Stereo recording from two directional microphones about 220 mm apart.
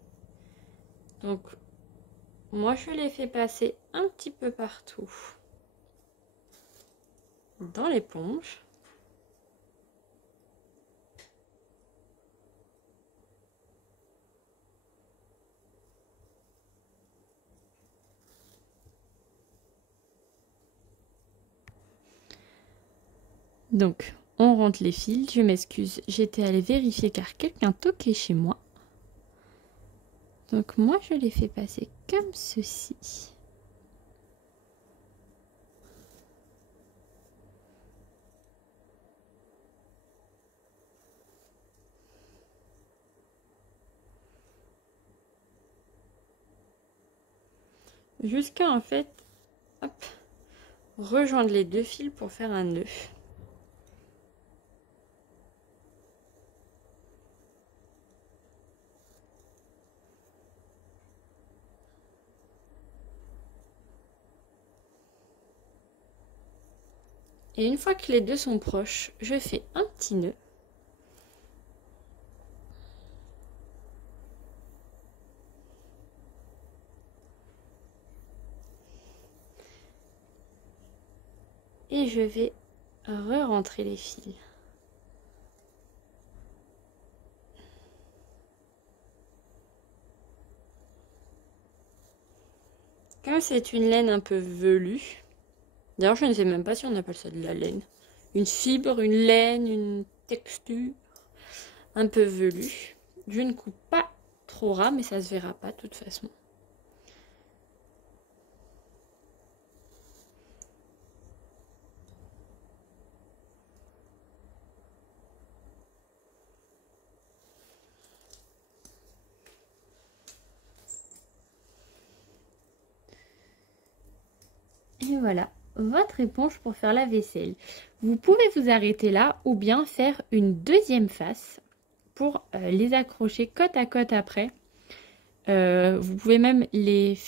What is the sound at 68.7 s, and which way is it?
Speech, 55° right (ahead or behind).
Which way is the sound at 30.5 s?
60° right (ahead or behind).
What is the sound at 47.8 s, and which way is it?
Speech, 60° right (ahead or behind).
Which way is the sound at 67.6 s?
55° right (ahead or behind).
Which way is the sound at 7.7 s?
60° right (ahead or behind).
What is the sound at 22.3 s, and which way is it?
Music, 55° right (ahead or behind).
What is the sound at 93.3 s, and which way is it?
Speech, 60° right (ahead or behind).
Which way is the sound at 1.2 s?
60° right (ahead or behind).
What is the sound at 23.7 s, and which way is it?
Speech, 60° right (ahead or behind).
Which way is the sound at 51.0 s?
60° right (ahead or behind).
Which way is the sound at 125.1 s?
55° right (ahead or behind).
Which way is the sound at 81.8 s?
60° right (ahead or behind).